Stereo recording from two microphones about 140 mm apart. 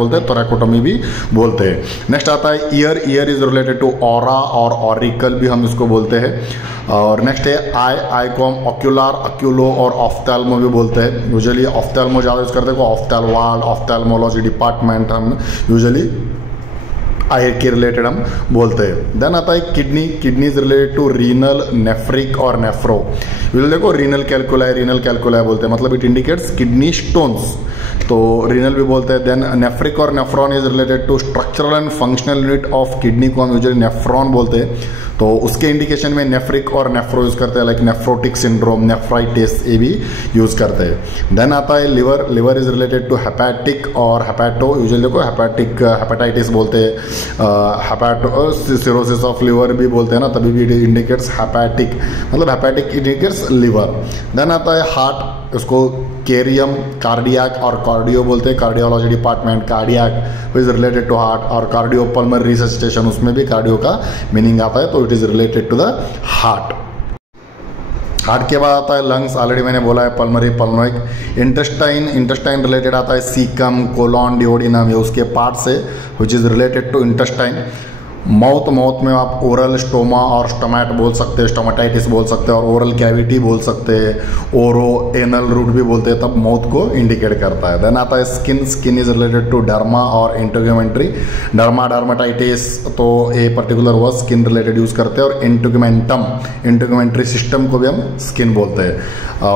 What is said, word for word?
बोलते हैं, थोरैकोटोमी भी बोलते हैं। नेक्स्ट आता है year, year is related to aura और ऑरिकल भी हम इसको बोलते हैं। और नेक्स्ट है आई, आई को हम ऑक्यूलर, ऑक्यूलो और ऑफ्थेल्मो भी बोलते हैं। यूजुअली ऑफ्थेल्मो ज़्यादा यूज़ करते हैं, ऑफ्थेल्वाल, ऑफ्थेल्मोलॉजी डिपार्टमेंट हम यूजुअली आई के रिलेटेड हम बोलते हैं। देन आता है kidney, kidney is related to renal, nephric और नेफ्रो। यूजुअली देखो रीनल कैलकुलाई, रीनल कैलकुलाई बोलते हैं, मतलब इट इंडिकेट्स किडनी स्टोन्स, तो रीनल भी बोलते हैं। देन नेफ्रिक और nephron is related to structural and functional unit of kidney को हम यूजुअली नेफ्रॉन बोलते हैं, तो उसके इंडिकेशन में नेफ्रिक और नेफ्रो यूज करते हैं, लाइक नेफ्रोटिक सिंड्रोम, नेफ्राइटिस, ये भी यूज करते हैं। देन आता है liver, liver is related to hepatic और हेपेटो, यूजुअली देखो हेपेटिक हेपेटाइटिस बोलते हैं, हेपेटो सिरोसिस ऑफ लिवर भी बोलते हैं ना, तभी भी इट इंडिकेट्स हेपेटिक, मतलब हेपेटिक इंडिकेट्स लिवर। देन आता है हार्ट, उसको केरियम, कार्डियक और कार्डियो बोलते हैं, cardiology department, cardiac is related to heart, और कार्डियो पल्मोनरी रिससिटेशन, उसमें भी कार्डियो का मीनिंग आता है, तो it is related to the heart. Heart के बाद आता है लंग्स, ऑलरेडी मैंने बोला है pulmonary, pulmonic. Intestine, intestine related आता है सीकम, कोलॉन, डिओडिनम, ये उसके पार्ट्स है which is related to intestine. Mouth, mouth में आप ओरल, स्टोमा और स्टोमैट बोल सकते हैं, स्टोमेटाइटिस बोल सकते हैं, और ओरल कैविटी बोल सकते हैं, ओरो एनल रूट भी बोलते हैं, तब माउथ को इंडिकेट करता है। देन आता है skin, skin is related to derma और इंटेगुमेंट्री। डर्मा, डर्माटाइटिस, तो a particular word skin related use करते हैं, और इंटेगुमेंटम, इंटेगुमेंट्री सिस्टम को भी हम स्किन बोलते हैं।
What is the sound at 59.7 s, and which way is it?
A man's voice, 25° left (ahead or behind).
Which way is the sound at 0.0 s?
15° left (ahead or behind).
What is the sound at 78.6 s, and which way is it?
A man's voice, 20° left (ahead or behind).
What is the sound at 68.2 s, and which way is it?
A man's voice, 25° left (ahead or behind).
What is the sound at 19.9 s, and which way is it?
A man's voice, 20° left (ahead or behind).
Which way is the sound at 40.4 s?
25° left (ahead or behind).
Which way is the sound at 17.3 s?
25° left (ahead or behind).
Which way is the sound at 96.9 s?
25° left (ahead or behind).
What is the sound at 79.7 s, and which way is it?
A man's voice, 20° left (ahead or behind).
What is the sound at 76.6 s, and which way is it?
A man's voice, 20° left (ahead or behind).